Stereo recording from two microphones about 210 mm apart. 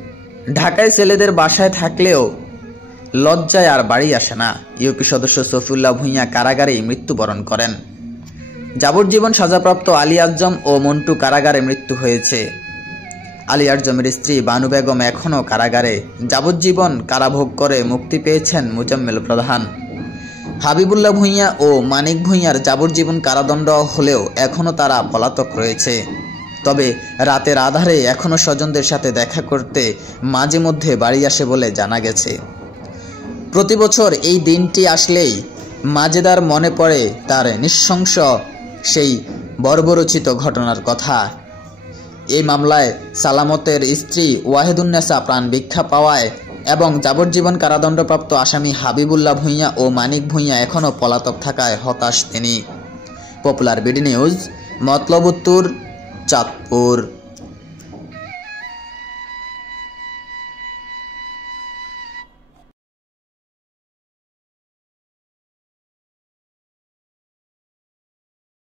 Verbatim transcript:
ঢাকায় ছেলেদের বাসায় থাকলেও লজ্জায় আর বাড়ি আসে না। ইউপি সদস্য সফিউল্লাহ ভূঁইয়া কারাগারে মৃত্যুবরণ করেন। যাবজ্জীবন সাজাপ্রাপ্ত আলী আজম ও মন্টু কারাগারে মৃত্যু হয়েছে। আলী আজমের স্ত্রী বানু বেগম এখনও কারাগারে যাবজ্জীবন কারাভোগ করে মুক্তি পেয়েছেন মুজাম্মেল প্রধান। হাবিবুল্লাহ ভূঁইয়া ও মানিক ভূঁইয়ার যাবজ্জীবন কারাদণ্ড হলেও এখনও তারা পলাতক রয়েছে। তবে রাতের আধারে এখনও স্বজনদের সাথে দেখা করতে মাঝে মধ্যে বাড়ি আসে বলে জানা গেছে। প্রতি বছর এই দিনটি আসলেই মাজেদার মনে পড়ে তার নৃশংস সেই বর্বরচিত ঘটনার কথা। এই মামলায় সালামতের স্ত্রী ওয়াহিদুন্নেসা প্রাণ ভিক্ষা পাওয়ায় এবং যাবজ্জীবন কারাদণ্ডপ্রাপ্ত আসামি হাবিবুল্লাহ ভূঁইয়া ও মানিক ভূঁইয়া এখনও পলাতক থাকায় হতাশ তিনি। পপুলার বিডি নিউজ, মতলব উত্তর, চাঁদপুর।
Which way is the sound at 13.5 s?
10° left (ahead or behind).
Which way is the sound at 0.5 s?
10° left (ahead or behind).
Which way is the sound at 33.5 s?
20° left (ahead or behind).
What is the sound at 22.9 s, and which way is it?
A man's voice, 15° left (ahead or behind).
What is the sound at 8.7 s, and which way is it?
A man's voice, 10° left (ahead or behind).